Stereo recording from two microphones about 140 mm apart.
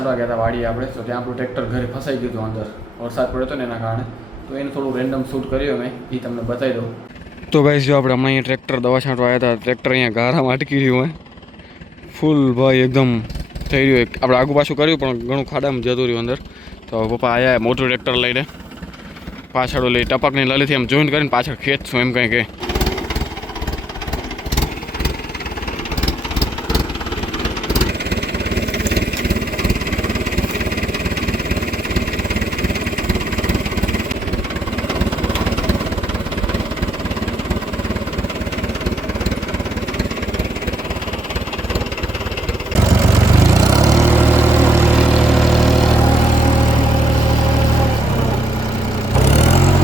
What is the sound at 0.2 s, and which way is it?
Speech, 5° right (ahead or behind).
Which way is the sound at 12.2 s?
Centre (ahead or behind).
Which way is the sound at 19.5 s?
Centre (ahead or behind).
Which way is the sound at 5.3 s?
10° right (ahead or behind).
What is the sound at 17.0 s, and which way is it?
Speech, 10° left (ahead or behind).